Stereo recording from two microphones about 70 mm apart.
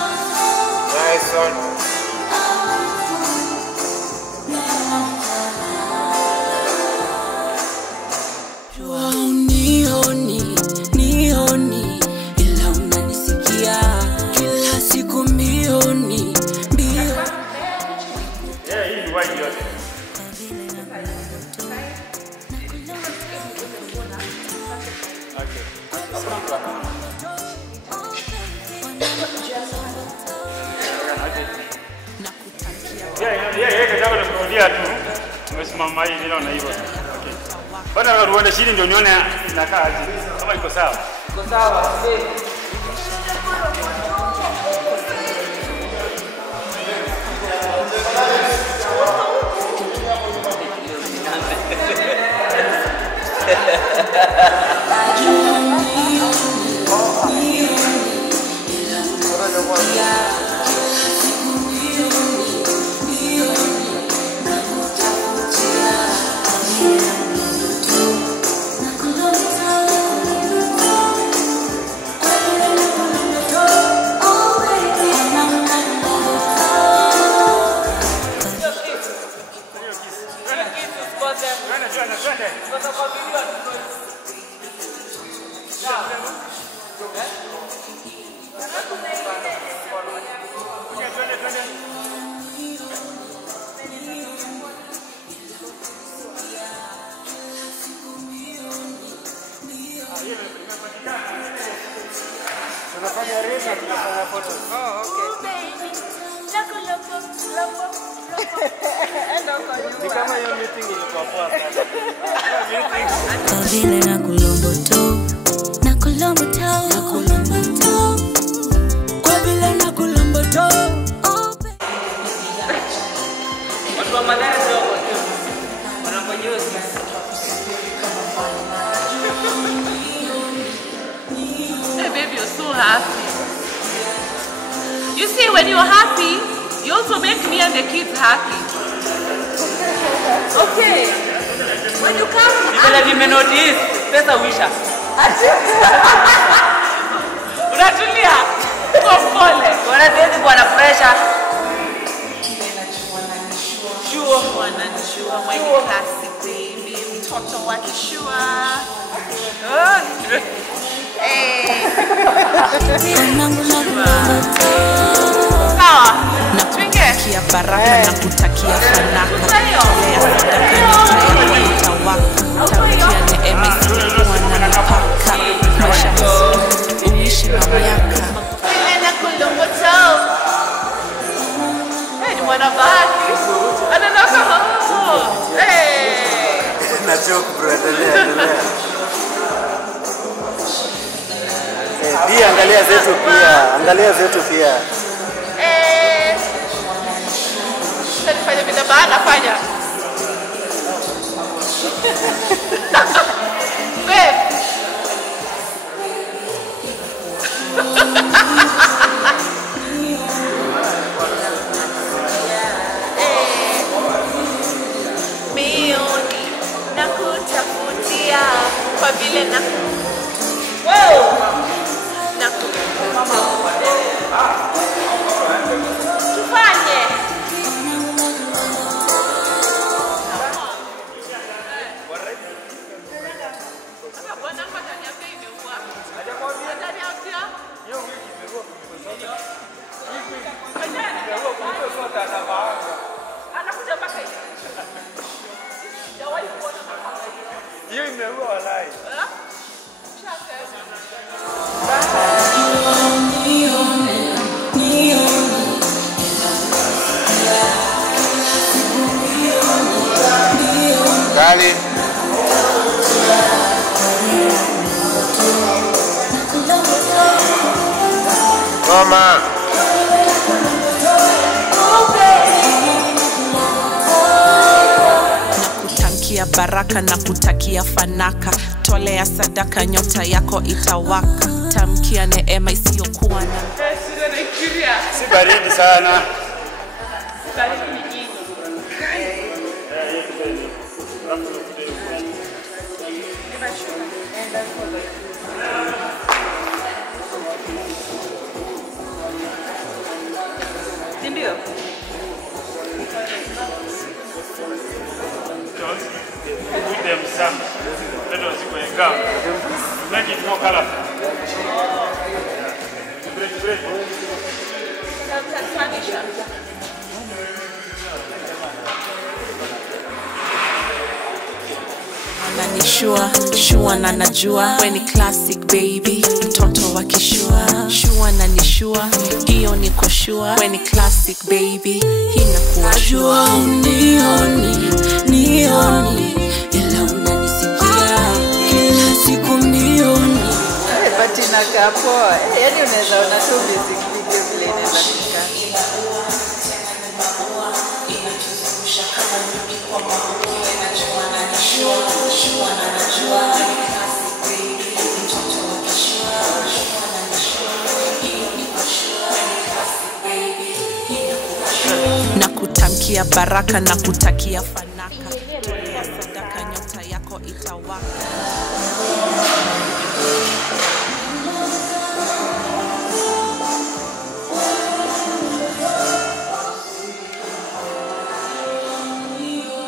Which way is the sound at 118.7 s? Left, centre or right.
Centre.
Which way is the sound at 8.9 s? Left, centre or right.
Centre.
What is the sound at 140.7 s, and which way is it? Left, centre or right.
Speech, left.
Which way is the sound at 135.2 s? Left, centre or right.
Centre.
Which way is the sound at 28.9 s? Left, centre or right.
Centre.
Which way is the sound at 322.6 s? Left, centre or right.
Centre.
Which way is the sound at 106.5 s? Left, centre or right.
Centre.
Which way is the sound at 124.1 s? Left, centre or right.
Centre.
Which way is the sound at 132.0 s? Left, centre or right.
Centre.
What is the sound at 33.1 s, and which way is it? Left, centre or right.
Music, centre.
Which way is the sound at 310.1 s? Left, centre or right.
Centre.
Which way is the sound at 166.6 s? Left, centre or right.
Centre.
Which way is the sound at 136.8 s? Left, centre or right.
Centre.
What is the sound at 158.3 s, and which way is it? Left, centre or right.
Speech, centre.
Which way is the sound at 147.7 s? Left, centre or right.
Centre.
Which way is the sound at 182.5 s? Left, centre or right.
Centre.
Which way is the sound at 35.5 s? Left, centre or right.
Centre.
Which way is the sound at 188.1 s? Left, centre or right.
Centre.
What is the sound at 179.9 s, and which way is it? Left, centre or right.
Music, centre.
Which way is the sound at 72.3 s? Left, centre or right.
Centre.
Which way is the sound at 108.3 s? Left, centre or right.
Left.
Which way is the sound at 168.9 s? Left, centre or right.
Centre.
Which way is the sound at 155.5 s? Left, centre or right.
Centre.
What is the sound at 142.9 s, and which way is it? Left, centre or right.
Speech, centre.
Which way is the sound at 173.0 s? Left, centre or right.
Centre.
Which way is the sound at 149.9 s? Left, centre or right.
Centre.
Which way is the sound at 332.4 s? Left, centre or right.
Centre.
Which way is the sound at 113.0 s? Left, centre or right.
Centre.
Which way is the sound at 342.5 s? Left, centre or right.
Right.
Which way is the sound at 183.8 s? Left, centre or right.
Centre.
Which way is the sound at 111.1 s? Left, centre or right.
Left.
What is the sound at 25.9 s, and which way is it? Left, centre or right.
Music, centre.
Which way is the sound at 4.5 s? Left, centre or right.
Centre.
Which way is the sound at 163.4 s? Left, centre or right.
Centre.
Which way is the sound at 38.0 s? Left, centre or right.
Left.